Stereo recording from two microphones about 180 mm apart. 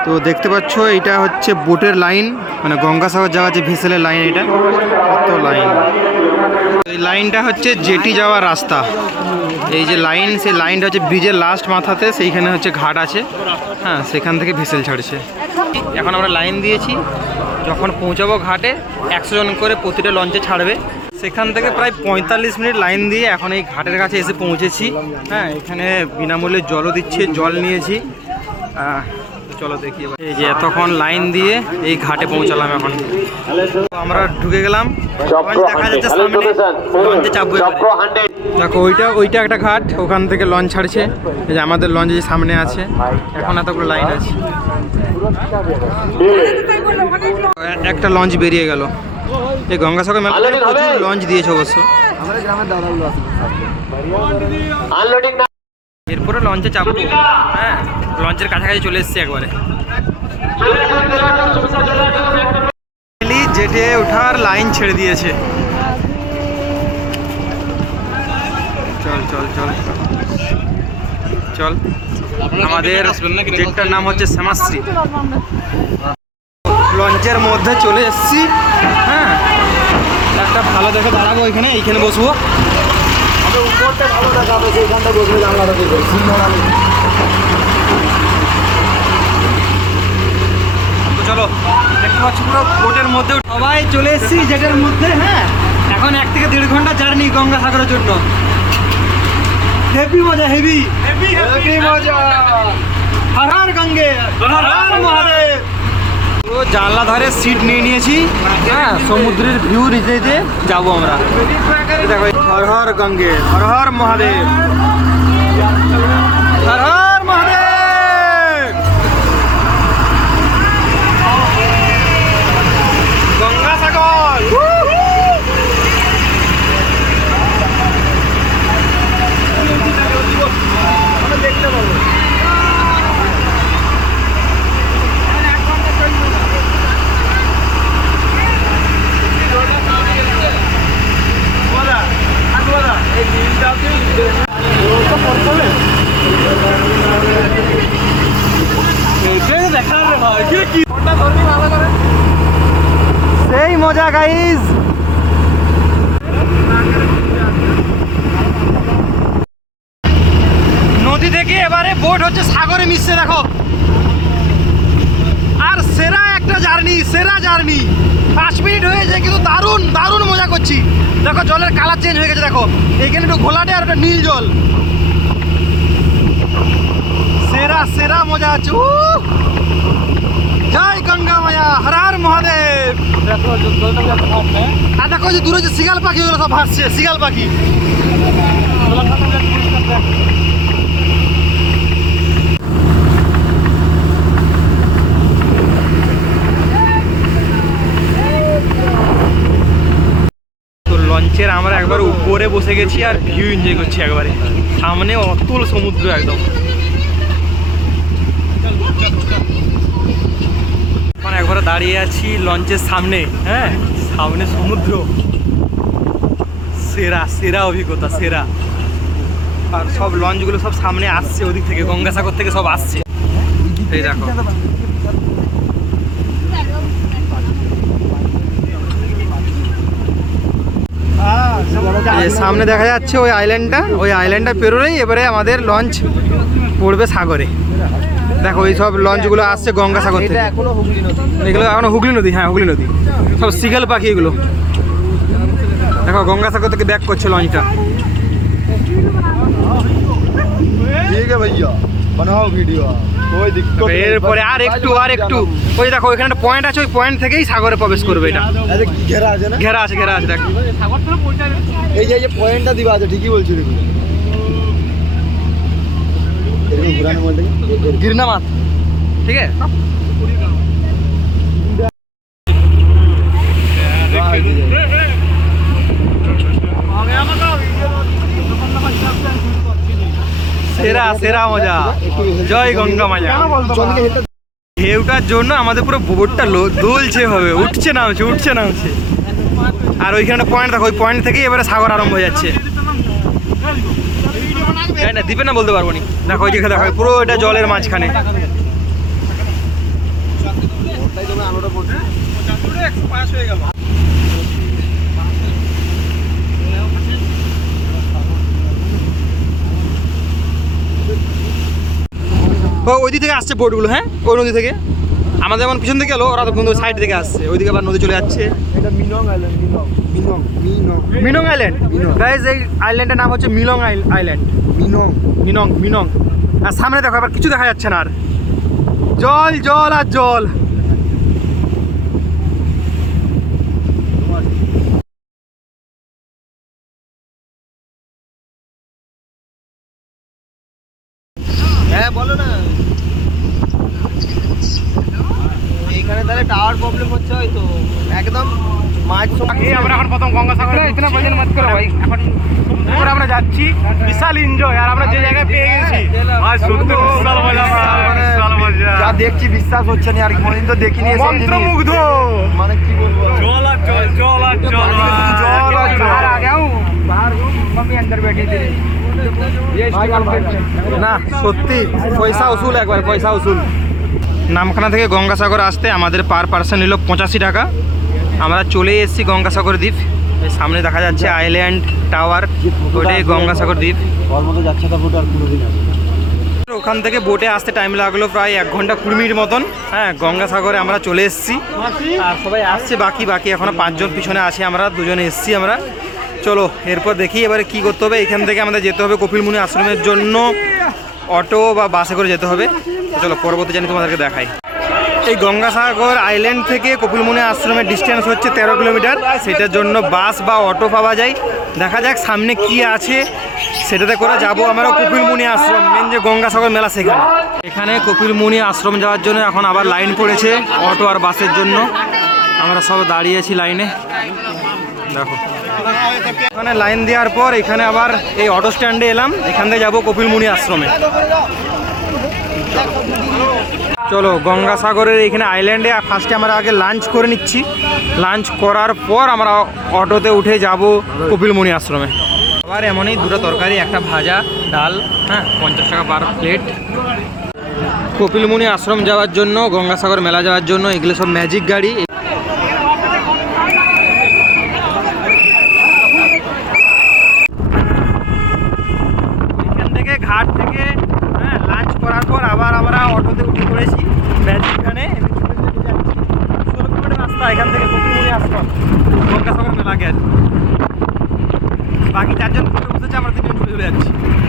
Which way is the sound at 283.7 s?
40° left (ahead or behind).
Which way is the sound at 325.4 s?
25° right (ahead or behind).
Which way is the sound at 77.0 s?
15° right (ahead or behind).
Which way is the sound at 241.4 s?
Centre (ahead or behind).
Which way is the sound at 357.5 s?
25° right (ahead or behind).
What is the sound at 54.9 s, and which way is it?
A man's voice, 20° left (ahead or behind).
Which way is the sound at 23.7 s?
5° right (ahead or behind).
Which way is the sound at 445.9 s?
5° right (ahead or behind).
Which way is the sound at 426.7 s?
Centre (ahead or behind).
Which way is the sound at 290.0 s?
Centre (ahead or behind).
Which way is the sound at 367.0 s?
30° left (ahead or behind).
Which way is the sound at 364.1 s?
65° right (ahead or behind).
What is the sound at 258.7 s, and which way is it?
Speech, 40° right (ahead or behind).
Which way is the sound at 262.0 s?
35° right (ahead or behind).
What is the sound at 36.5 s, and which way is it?
A man's voice, 25° left (ahead or behind).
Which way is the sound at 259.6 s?
Centre (ahead or behind).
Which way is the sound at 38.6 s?
10° left (ahead or behind).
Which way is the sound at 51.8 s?
50° right (ahead or behind).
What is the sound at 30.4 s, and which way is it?
Speech, 5° left (ahead or behind).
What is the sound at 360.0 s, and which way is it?
Speech, 40° right (ahead or behind).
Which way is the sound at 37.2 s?
5° left (ahead or behind).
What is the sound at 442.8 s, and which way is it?
Speech, 5° left (ahead or behind).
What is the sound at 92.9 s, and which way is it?
Speech, centre (ahead or behind).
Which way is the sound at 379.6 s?
10° right (ahead or behind).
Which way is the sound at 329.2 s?
5° left (ahead or behind).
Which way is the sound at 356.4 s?
15° right (ahead or behind).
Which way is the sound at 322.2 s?
10° right (ahead or behind).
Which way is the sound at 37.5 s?
20° left (ahead or behind).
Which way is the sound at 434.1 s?
10° left (ahead or behind).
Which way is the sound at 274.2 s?
45° right (ahead or behind).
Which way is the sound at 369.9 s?
35° left (ahead or behind).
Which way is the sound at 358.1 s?
35° right (ahead or behind).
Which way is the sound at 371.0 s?
20° right (ahead or behind).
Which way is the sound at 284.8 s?
Centre (ahead or behind).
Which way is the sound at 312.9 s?
Centre (ahead or behind).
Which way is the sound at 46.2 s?
30° left (ahead or behind).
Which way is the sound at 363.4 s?
90° right.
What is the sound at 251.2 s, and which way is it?
Speech, 20° right (ahead or behind).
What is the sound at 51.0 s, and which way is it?
Speech, centre (ahead or behind).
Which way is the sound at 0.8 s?
15° right (ahead or behind).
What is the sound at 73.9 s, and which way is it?
A man's voice, 10° right (ahead or behind).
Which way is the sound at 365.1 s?
15° right (ahead or behind).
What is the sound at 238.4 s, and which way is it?
Speech, 5° right (ahead or behind).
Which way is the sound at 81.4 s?
45° right (ahead or behind).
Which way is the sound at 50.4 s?
25° left (ahead or behind).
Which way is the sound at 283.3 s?
20° left (ahead or behind).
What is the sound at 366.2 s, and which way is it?
Vehicle, 10° left (ahead or behind).